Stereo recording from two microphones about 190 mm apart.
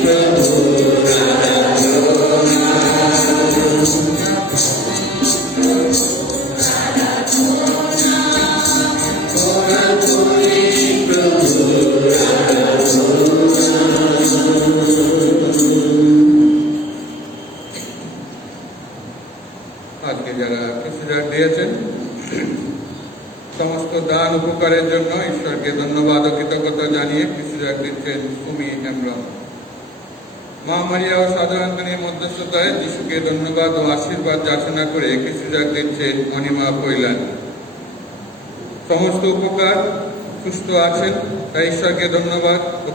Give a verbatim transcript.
আজকে যারা কিছুটা দিয়েছেন সমস্ত দান উপকারের জন্য ঈশ্বরকে ধন্যবাদ ও কৃতজ্ঞতা জানিয়ে কিছুটা দিচ্ছেন সুমি হেমব্রম। মা মারিয়া ও সাধারণতনের মধ্যস্থতায় যিশুকে ধন্যবাদ ও আশীর্বাদ যাচনা করে কিছুটা দিচ্ছেন অনিমা পৈলান। সমস্ত উপকার সুস্থ আছেন তাই ঈশ্বরকে ধন্যবাদ।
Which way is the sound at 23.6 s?
60° left (ahead or behind).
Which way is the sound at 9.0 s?
60° left (ahead or behind).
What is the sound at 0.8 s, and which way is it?
Music, 60° left (ahead or behind).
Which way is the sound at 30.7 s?
60° left (ahead or behind).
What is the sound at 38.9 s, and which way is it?
A man's voice, 60° left (ahead or behind).